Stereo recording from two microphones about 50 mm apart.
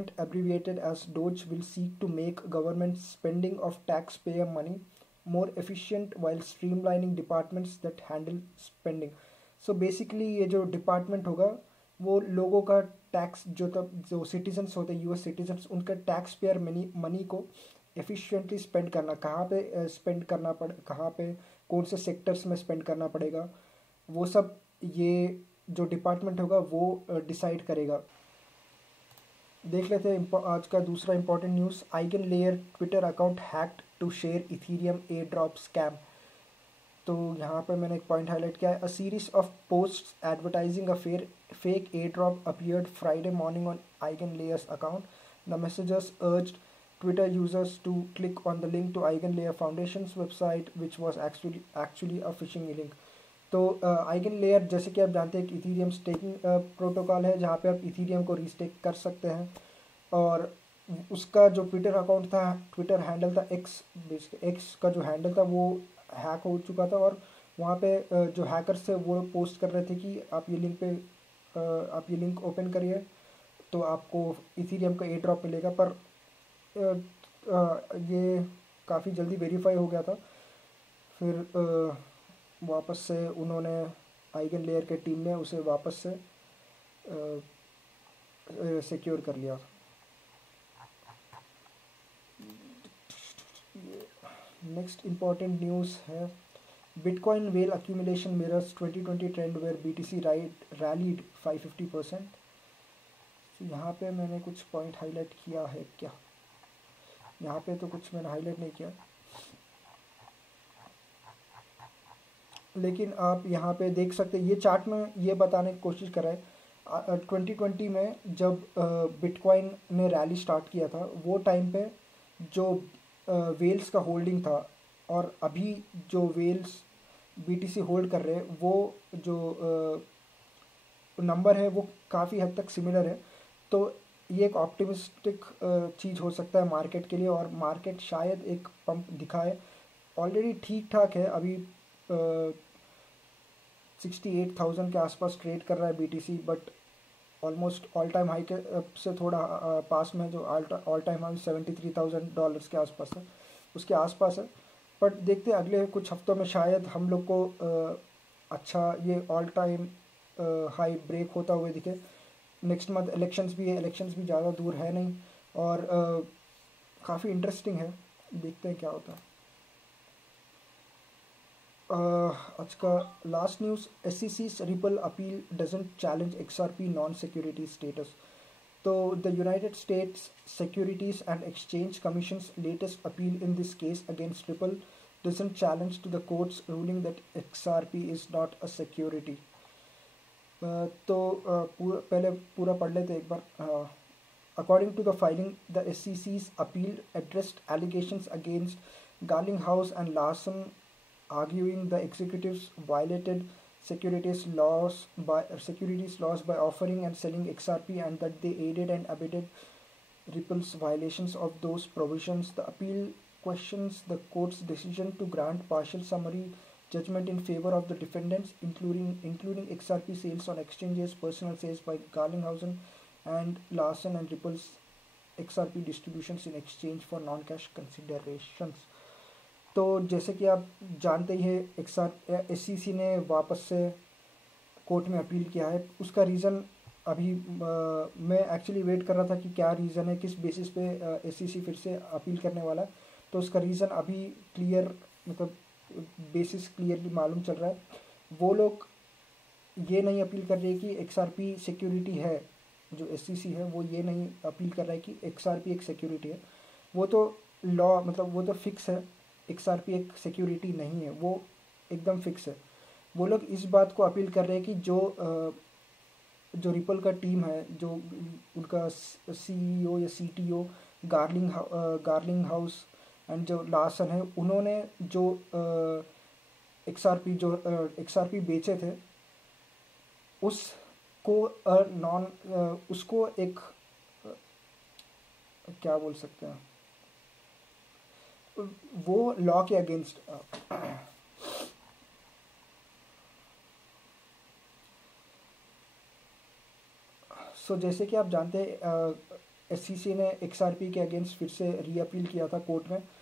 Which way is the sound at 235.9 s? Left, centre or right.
Left.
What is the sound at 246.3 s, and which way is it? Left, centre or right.
Speech, left.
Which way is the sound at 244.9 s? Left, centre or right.
Centre.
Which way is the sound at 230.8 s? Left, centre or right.
Right.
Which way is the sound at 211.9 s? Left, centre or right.
Centre.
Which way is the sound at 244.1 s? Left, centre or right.
Left.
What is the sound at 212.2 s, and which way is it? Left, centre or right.
Speech, left.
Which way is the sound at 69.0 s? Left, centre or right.
Centre.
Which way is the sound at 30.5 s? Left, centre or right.
Left.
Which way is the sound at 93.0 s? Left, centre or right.
Left.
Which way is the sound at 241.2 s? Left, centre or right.
Left.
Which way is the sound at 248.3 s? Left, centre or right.
Right.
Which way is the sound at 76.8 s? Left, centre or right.
Centre.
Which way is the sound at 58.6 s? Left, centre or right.
Right.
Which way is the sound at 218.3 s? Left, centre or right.
Left.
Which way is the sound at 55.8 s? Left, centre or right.
Left.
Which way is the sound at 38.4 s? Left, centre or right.
Left.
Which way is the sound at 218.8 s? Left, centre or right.
Centre.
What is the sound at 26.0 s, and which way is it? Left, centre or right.
Speech, centre.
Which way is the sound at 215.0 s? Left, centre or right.
Centre.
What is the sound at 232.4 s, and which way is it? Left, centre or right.
Speech, left.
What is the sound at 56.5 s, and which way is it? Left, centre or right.
Speech, centre.